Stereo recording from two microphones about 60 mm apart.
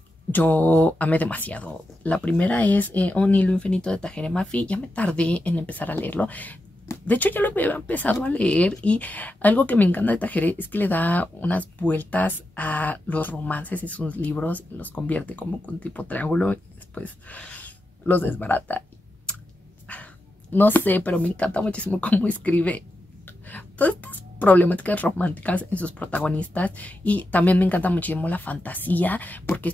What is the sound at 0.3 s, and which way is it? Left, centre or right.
Speech, left.